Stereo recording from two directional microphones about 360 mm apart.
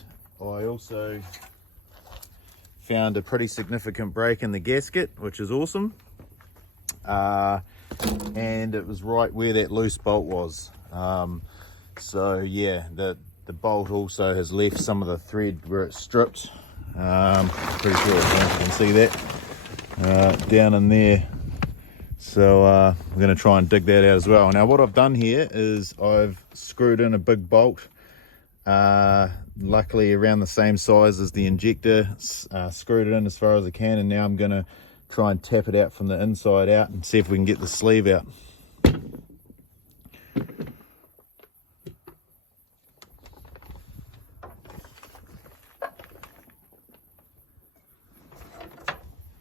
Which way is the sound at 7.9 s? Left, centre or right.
Centre.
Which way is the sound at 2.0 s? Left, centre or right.
Centre.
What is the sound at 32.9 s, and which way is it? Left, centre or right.
Speech, centre.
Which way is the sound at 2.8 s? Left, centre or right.
Centre.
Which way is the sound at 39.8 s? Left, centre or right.
Centre.